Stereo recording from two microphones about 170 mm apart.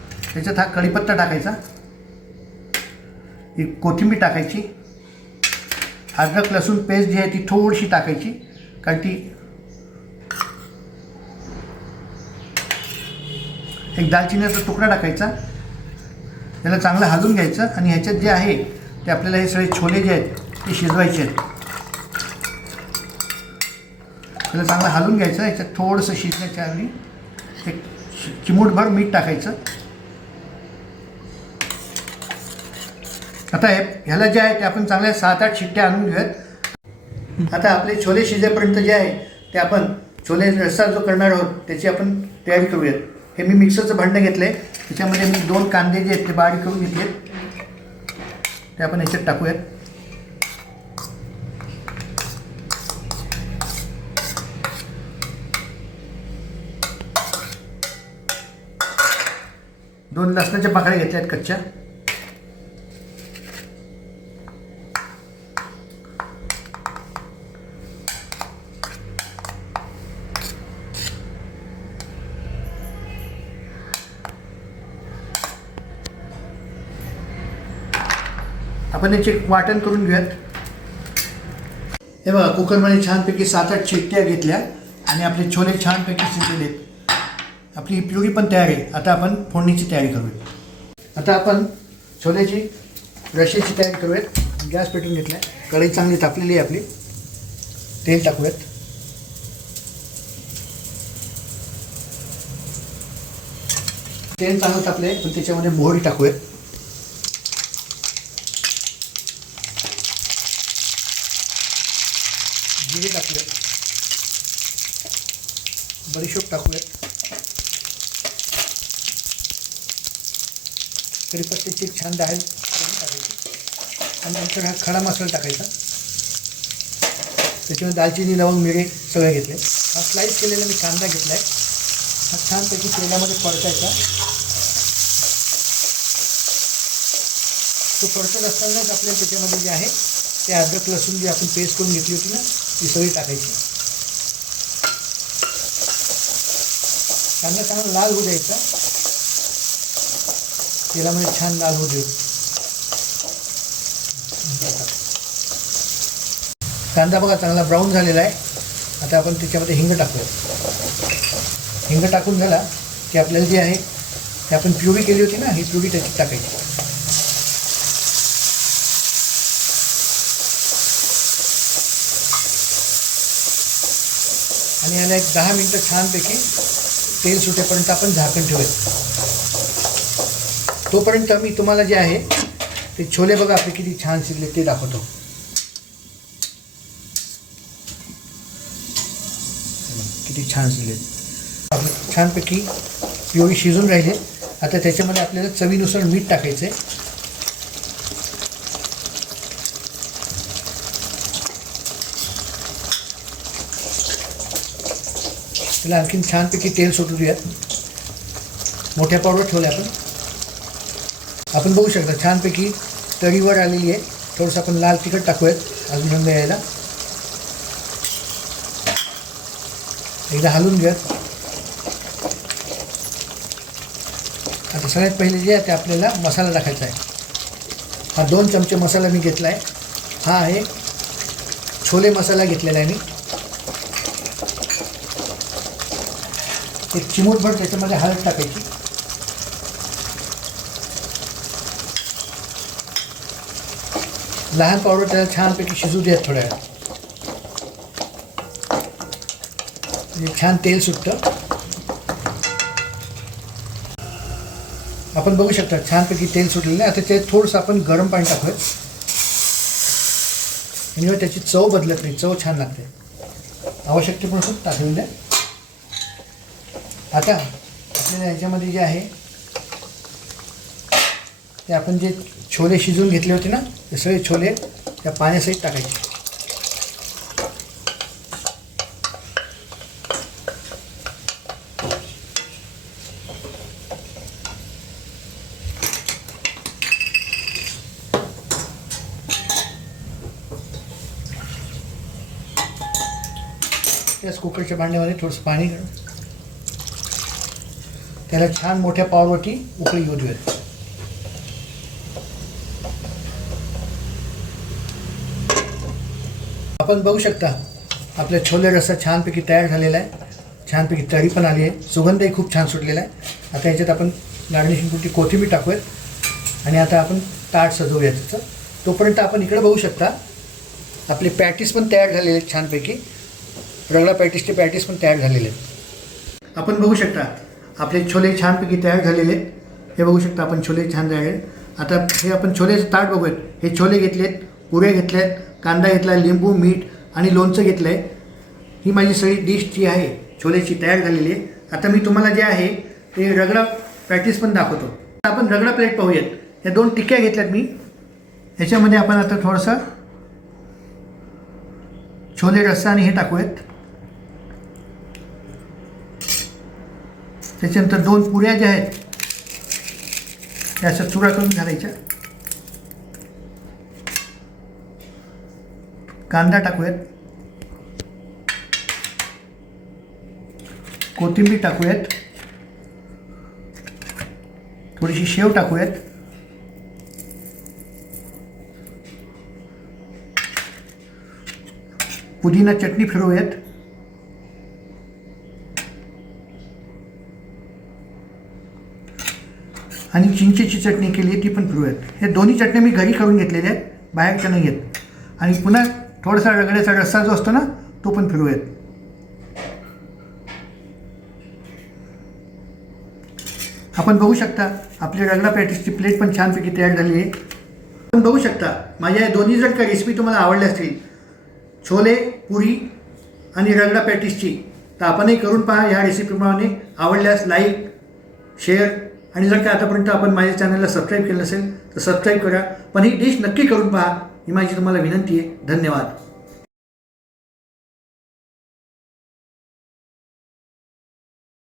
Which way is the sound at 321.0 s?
55° left (ahead or behind).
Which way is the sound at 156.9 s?
55° left (ahead or behind).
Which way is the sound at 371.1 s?
5° right (ahead or behind).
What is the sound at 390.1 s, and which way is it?
A woman's voice, 5° right (ahead or behind).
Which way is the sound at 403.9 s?
Centre (ahead or behind).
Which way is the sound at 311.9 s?
50° left (ahead or behind).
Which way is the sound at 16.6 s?
Centre (ahead or behind).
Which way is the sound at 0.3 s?
Centre (ahead or behind).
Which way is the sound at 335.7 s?
Centre (ahead or behind).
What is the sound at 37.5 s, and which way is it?
Speech, centre (ahead or behind).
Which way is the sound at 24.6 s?
Centre (ahead or behind).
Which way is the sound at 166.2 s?
55° left (ahead or behind).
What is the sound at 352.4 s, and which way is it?
A man's voice, centre (ahead or behind).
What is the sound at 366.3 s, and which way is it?
Speech, centre (ahead or behind).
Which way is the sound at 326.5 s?
Centre (ahead or behind).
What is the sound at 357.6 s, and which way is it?
A man's voice, 5° right (ahead or behind).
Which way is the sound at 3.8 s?
5° left (ahead or behind).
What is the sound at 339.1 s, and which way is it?
A man's voice, 5° left (ahead or behind).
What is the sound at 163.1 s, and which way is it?
Speech, 60° left (ahead or behind).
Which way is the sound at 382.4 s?
Centre (ahead or behind).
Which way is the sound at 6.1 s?
5° right (ahead or behind).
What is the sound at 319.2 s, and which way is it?
Speech, 55° left (ahead or behind).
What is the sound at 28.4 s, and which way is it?
Speech, centre (ahead or behind).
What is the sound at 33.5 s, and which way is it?
Speech, centre (ahead or behind).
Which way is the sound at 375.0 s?
Centre (ahead or behind).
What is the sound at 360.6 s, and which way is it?
Speech, 5° right (ahead or behind).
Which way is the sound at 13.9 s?
5° right (ahead or behind).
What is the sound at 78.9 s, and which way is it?
Speech, 10° left (ahead or behind).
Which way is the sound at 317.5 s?
55° left (ahead or behind).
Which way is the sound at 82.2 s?
Centre (ahead or behind).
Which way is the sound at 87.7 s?
10° left (ahead or behind).